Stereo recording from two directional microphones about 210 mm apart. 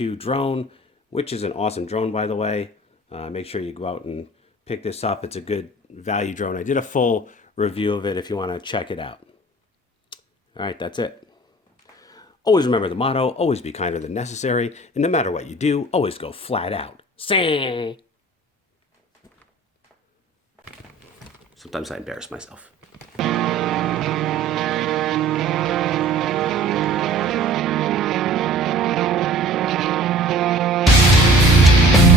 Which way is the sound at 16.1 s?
25° left (ahead or behind).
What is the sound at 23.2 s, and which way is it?
Music, centre (ahead or behind).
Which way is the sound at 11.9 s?
15° left (ahead or behind).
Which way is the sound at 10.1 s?
20° left (ahead or behind).